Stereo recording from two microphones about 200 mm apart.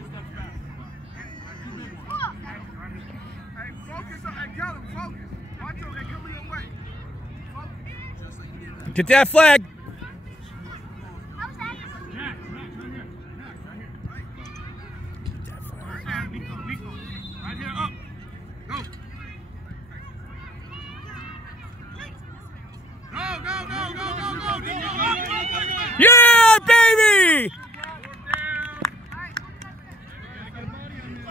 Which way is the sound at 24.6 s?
40° right (ahead or behind).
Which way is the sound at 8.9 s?
5° left (ahead or behind).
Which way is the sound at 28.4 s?
10° right (ahead or behind).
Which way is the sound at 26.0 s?
10° left (ahead or behind).